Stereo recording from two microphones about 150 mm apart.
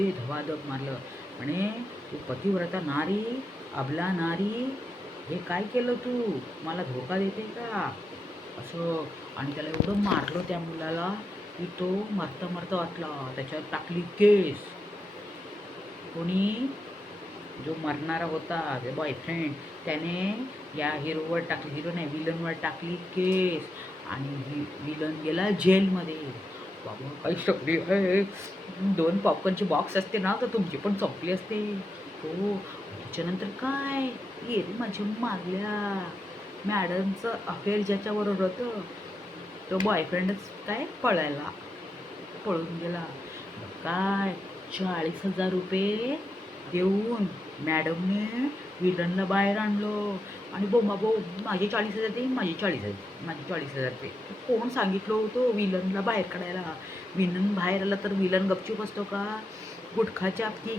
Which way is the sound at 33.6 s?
10° right (ahead or behind).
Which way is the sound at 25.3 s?
5° right (ahead or behind).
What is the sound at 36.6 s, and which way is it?
Speech, 20° right (ahead or behind).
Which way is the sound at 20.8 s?
10° right (ahead or behind).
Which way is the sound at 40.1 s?
15° right (ahead or behind).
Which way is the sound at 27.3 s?
10° right (ahead or behind).